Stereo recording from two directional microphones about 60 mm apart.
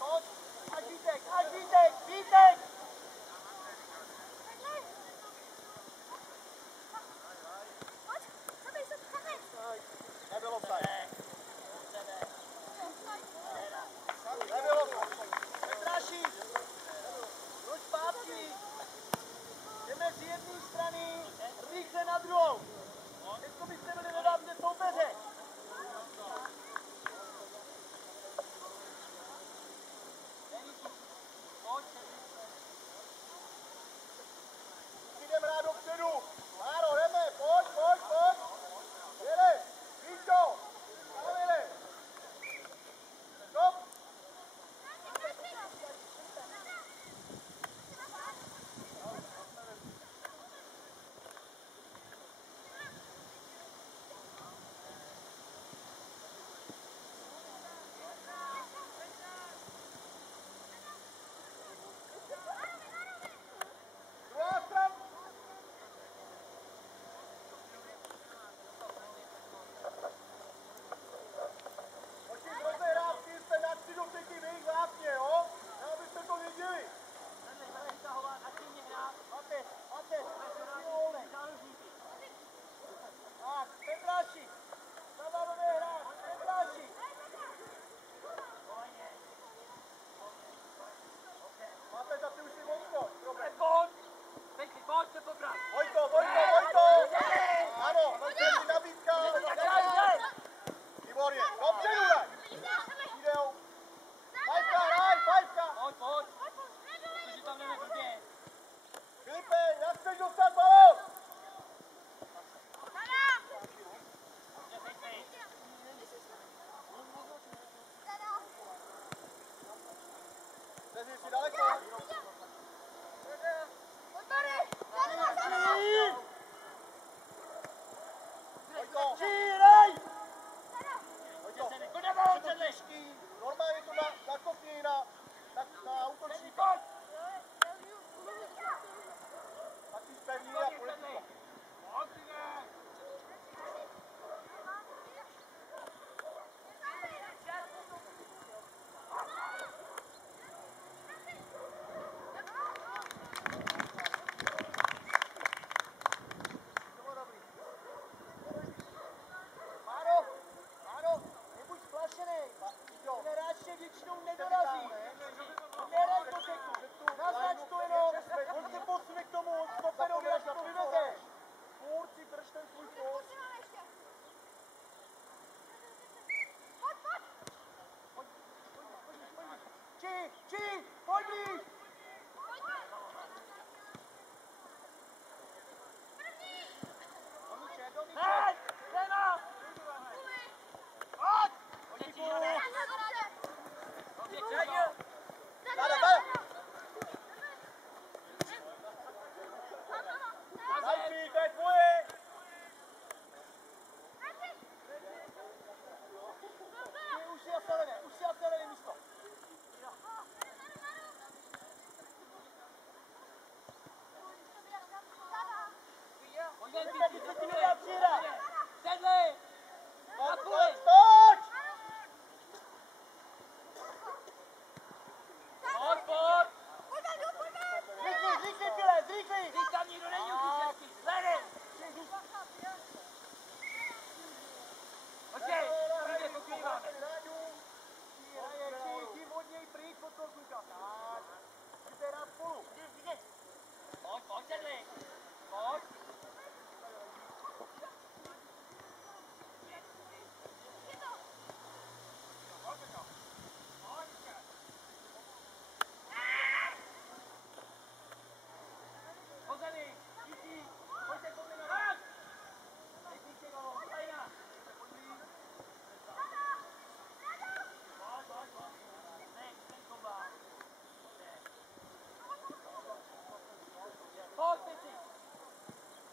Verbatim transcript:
Pojď,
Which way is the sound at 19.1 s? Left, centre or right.
Centre.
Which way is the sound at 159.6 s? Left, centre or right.
Centre.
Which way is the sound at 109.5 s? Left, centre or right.
Centre.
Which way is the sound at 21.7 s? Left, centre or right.
Centre.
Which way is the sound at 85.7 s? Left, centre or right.
Centre.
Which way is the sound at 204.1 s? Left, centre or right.
Centre.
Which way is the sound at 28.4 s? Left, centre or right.
Right.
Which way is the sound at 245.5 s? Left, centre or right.
Centre.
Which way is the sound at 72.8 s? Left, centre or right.
Centre.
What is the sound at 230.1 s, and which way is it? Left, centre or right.
Vehicle, centre.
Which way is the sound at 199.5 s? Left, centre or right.
Centre.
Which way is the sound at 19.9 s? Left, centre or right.
Centre.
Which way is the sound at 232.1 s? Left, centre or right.
Centre.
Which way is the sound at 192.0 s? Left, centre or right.
Right.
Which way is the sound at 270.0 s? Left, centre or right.
Centre.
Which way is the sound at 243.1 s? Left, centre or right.
Centre.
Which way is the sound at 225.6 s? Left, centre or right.
Centre.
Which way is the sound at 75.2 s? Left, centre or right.
Centre.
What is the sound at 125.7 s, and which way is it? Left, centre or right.
Boat, right.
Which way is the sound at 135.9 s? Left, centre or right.
Centre.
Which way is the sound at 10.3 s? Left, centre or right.
Centre.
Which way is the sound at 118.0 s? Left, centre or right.
Centre.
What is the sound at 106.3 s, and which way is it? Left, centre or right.
Waterfall, centre.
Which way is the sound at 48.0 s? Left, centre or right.
Centre.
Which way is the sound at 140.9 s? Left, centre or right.
Centre.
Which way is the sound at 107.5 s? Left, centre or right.
Centre.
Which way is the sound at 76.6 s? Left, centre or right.
Centre.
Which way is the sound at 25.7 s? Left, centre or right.
Centre.